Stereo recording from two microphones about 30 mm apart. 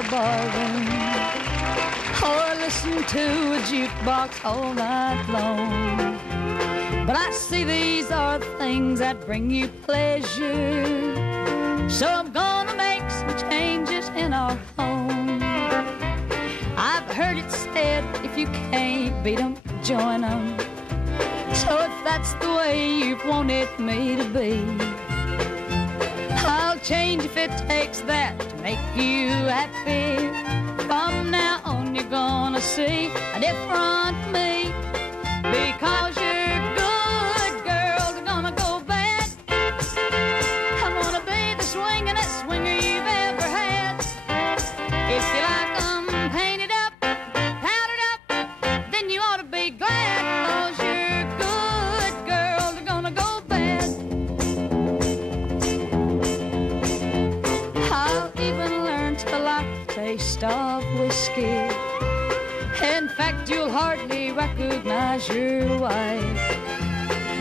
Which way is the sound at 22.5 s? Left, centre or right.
Left.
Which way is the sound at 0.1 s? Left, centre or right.
Left.